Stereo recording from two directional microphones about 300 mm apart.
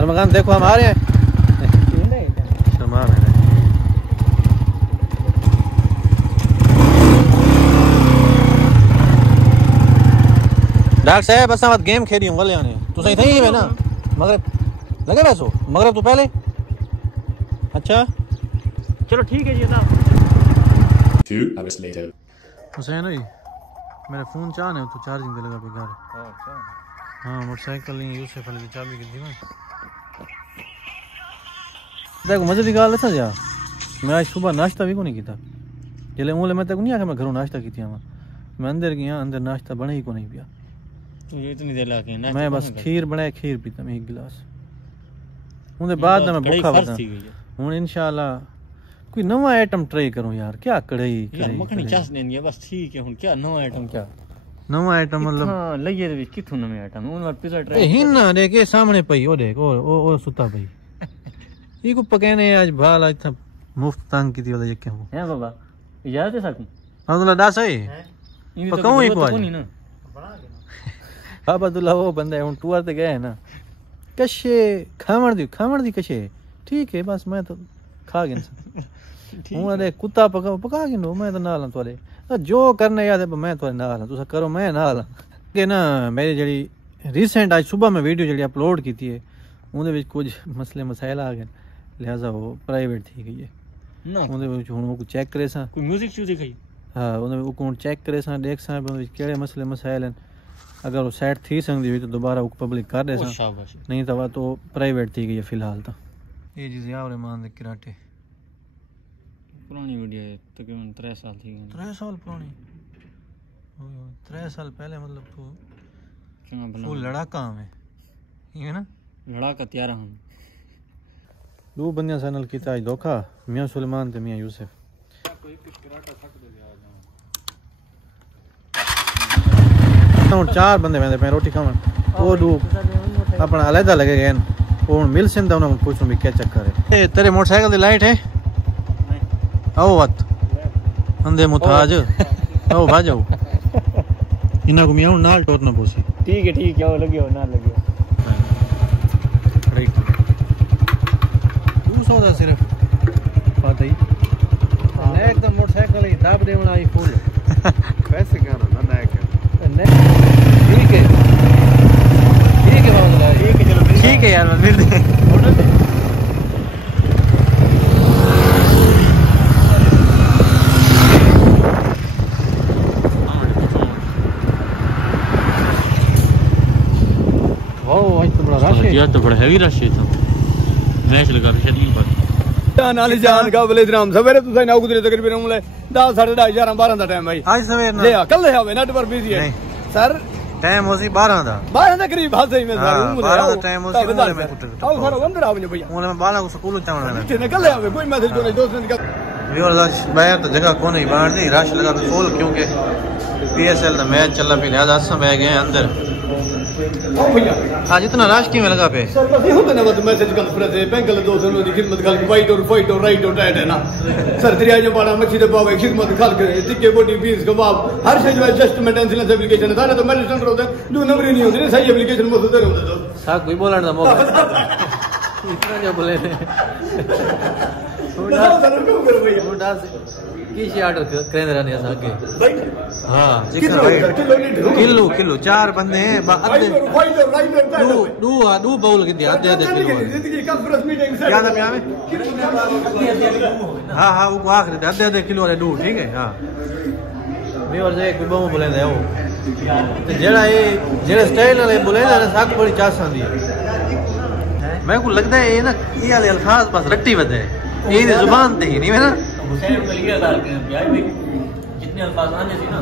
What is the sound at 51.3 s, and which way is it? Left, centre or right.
Speech, left.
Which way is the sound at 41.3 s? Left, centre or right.
Left.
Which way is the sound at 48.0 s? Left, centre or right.
Centre.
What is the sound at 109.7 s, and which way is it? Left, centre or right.
Speech, right.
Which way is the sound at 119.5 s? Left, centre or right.
Right.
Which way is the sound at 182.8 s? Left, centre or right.
Centre.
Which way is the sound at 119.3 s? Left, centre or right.
Right.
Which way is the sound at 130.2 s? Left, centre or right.
Centre.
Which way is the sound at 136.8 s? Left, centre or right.
Right.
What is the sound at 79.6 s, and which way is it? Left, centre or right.
Speech, centre.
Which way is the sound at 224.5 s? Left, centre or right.
Right.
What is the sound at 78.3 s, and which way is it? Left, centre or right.
Speech, left.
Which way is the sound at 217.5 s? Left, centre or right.
Centre.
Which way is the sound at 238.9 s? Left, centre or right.
Centre.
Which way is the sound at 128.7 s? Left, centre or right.
Centre.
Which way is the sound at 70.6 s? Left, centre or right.
Centre.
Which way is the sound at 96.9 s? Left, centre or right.
Centre.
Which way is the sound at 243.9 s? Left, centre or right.
Centre.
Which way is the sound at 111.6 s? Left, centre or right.
Centre.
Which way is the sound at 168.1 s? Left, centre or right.
Centre.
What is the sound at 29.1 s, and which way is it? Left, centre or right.
Music, centre.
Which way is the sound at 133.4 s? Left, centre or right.
Centre.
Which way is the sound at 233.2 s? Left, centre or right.
Centre.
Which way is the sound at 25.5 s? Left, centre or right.
Centre.